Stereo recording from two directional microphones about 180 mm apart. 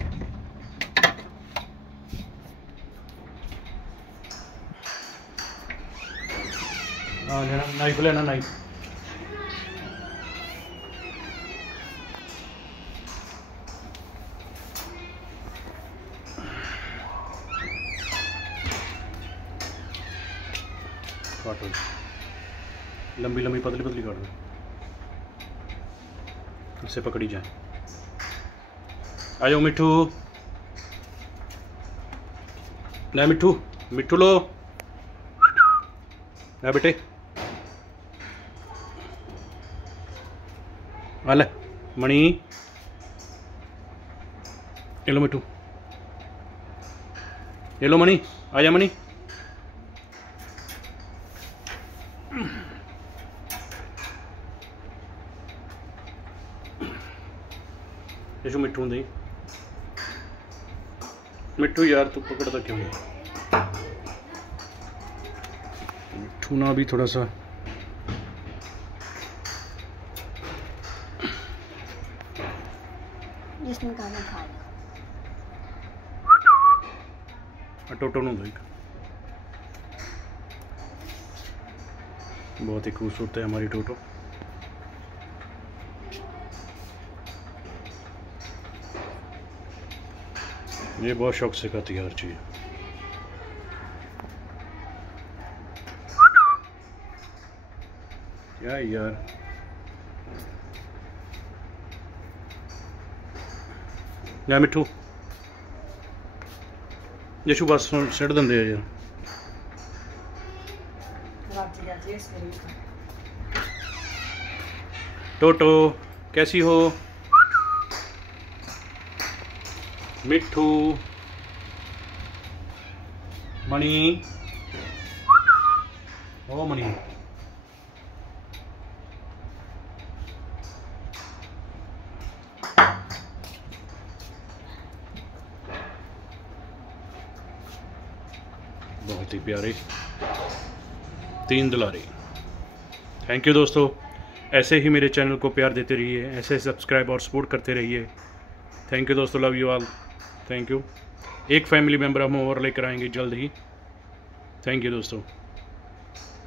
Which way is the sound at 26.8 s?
Centre (ahead or behind).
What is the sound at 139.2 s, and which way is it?
A man's voice, centre (ahead or behind).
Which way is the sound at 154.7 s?
5° right (ahead or behind).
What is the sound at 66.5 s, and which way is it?
Speech, 25° right (ahead or behind).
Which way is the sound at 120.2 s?
5° left (ahead or behind).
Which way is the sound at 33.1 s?
25° left (ahead or behind).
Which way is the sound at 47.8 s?
10° left (ahead or behind).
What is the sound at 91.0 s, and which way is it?
Speech, centre (ahead or behind).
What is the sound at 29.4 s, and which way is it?
Speech, centre (ahead or behind).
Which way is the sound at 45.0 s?
Centre (ahead or behind).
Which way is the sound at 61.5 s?
Centre (ahead or behind).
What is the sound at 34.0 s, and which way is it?
Speech, centre (ahead or behind).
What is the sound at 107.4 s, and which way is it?
Speech, centre (ahead or behind).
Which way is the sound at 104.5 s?
15° right (ahead or behind).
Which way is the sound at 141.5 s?
Centre (ahead or behind).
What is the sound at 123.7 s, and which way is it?
Speech, 10° right (ahead or behind).